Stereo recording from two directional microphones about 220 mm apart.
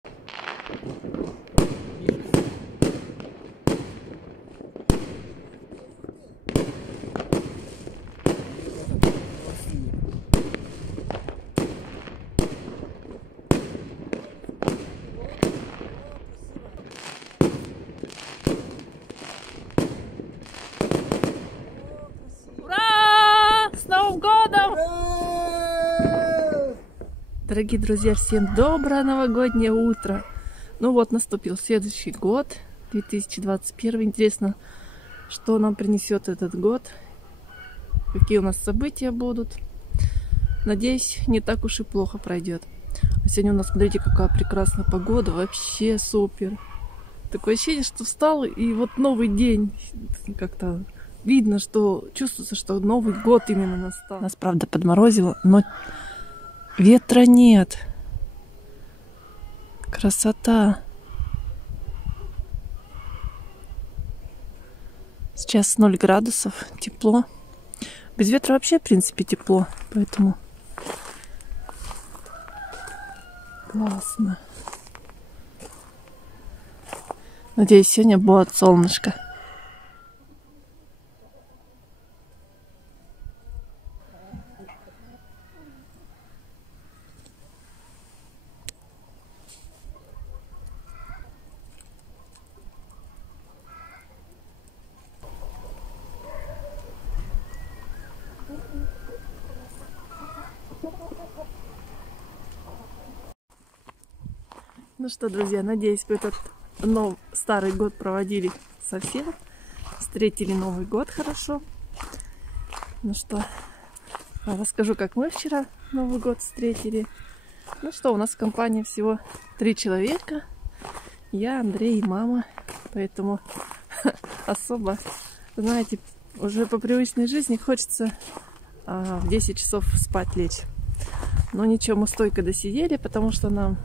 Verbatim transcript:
Дорогие друзья, всем доброе новогоднее утро. Ну вот, наступил следующий год, две тысячи двадцать первый. Интересно, что нам принесет этот год, какие у нас события будут. Надеюсь, не так уж и плохо пройдет. А сегодня у нас, смотрите, какая прекрасная погода, вообще супер. Такое ощущение, что встал, и вот новый день, как-то видно, что чувствуется, что Новый год именно настал. Нас, правда, подморозило, но ветра нет. Красота. Сейчас ноль градусов, тепло. Без ветра вообще, в принципе, тепло, поэтому классно. Надеюсь, сегодня будет солнышко. Ну что, друзья, надеюсь, вы этот нов... старый год проводили совсем. Встретили Новый год хорошо. Ну что, расскажу, как мы вчера Новый год встретили. Ну что, у нас в компании всего три человека. Я, Андрей и мама. Поэтому особо, знаете, уже по привычной жизни хочется а, в десять часов спать лечь. Но ничего, мы стойко досидели, потому что нам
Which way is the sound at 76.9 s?
Centre (ahead or behind).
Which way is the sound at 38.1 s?
5° right (ahead or behind).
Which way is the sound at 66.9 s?
Centre (ahead or behind).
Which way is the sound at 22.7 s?
Centre (ahead or behind).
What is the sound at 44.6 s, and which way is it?
Speech, 5° right (ahead or behind).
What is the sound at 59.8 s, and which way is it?
Speech, centre (ahead or behind).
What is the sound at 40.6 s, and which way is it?
Speech, 5° right (ahead or behind).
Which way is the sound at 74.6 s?
10° right (ahead or behind).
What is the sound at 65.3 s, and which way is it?
Speech, centre (ahead or behind).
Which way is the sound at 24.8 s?
20° right (ahead or behind).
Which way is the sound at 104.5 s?
Centre (ahead or behind).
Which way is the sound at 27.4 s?
5° right (ahead or behind).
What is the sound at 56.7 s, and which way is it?
Speech, centre (ahead or behind).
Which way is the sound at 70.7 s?
Centre (ahead or behind).